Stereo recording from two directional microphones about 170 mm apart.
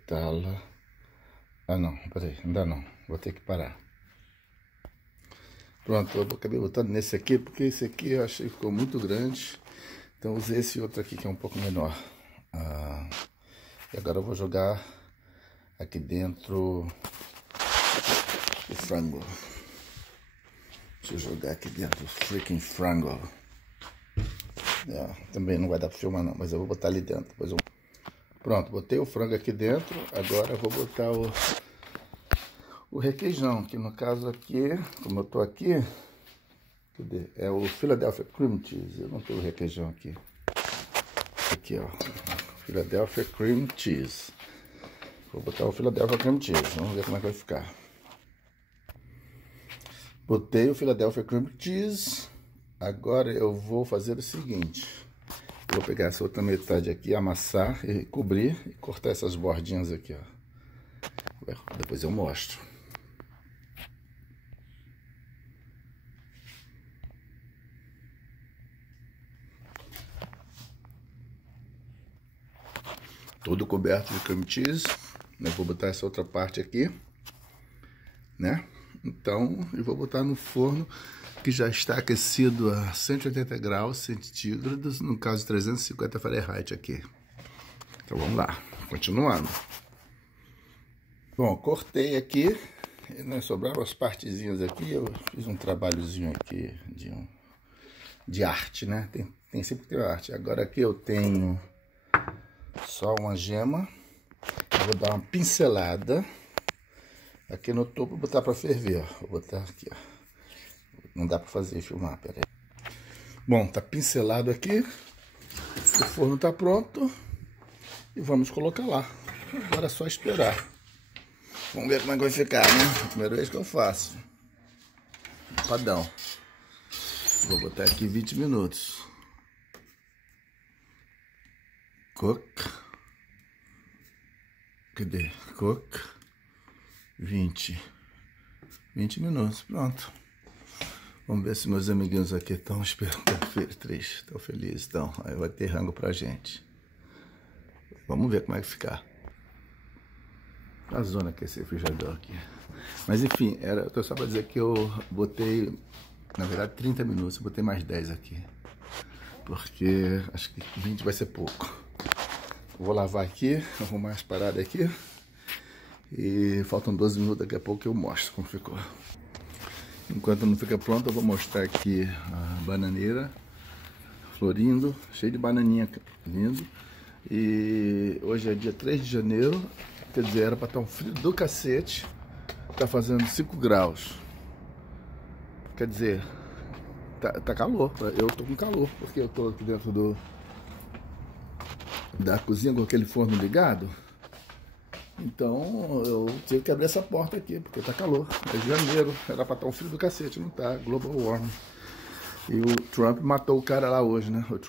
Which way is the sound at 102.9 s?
Centre (ahead or behind).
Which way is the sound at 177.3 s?
Centre (ahead or behind).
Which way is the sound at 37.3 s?
5° left (ahead or behind).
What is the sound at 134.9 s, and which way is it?
Speech, 5° left (ahead or behind).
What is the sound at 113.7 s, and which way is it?
Speech, centre (ahead or behind).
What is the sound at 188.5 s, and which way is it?
Speech, 55° left (ahead or behind).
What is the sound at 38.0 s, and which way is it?
Speech, 20° right (ahead or behind).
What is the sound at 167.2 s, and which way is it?
Speech, centre (ahead or behind).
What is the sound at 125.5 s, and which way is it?
Speech, 15° right (ahead or behind).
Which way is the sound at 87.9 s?
10° right (ahead or behind).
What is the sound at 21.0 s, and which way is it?
Speech, 25° left (ahead or behind).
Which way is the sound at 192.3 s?
90° left.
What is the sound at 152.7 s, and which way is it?
Speech, 15° right (ahead or behind).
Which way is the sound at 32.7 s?
5° right (ahead or behind).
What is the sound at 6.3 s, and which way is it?
Speech, centre (ahead or behind).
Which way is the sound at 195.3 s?
55° left (ahead or behind).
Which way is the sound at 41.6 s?
5° right (ahead or behind).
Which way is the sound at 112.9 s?
Centre (ahead or behind).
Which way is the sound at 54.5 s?
15° right (ahead or behind).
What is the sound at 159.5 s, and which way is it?
Speech, centre (ahead or behind).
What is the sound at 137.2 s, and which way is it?
Speech, 5° left (ahead or behind).